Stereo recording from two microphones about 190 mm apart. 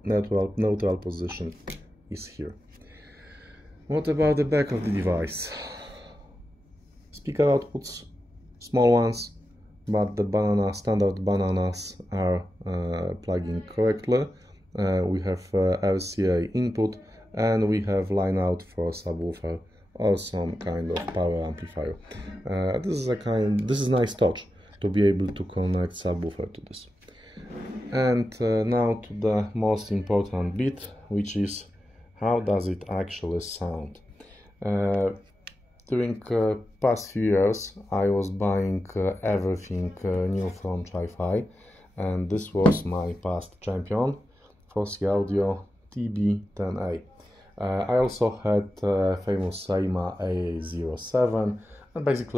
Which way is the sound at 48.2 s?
15° right (ahead or behind).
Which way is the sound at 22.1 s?
65° right (ahead or behind).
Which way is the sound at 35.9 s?
5° left (ahead or behind).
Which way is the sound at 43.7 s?
10° right (ahead or behind).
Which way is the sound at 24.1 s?
25° right (ahead or behind).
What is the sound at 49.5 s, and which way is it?
Speech, 30° right (ahead or behind).